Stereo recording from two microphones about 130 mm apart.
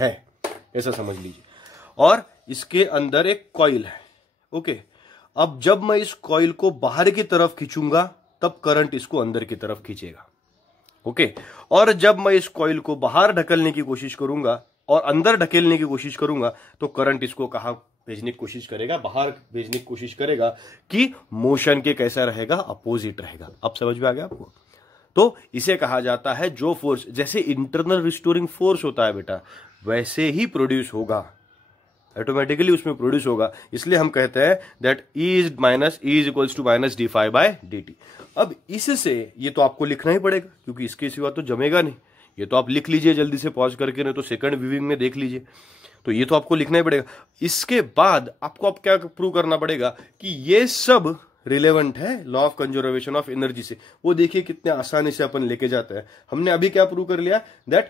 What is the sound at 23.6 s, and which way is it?
Speech, 45° left (ahead or behind).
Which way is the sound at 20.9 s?
10° left (ahead or behind).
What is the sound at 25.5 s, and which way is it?
Speech, 15° left (ahead or behind).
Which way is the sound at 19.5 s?
55° right (ahead or behind).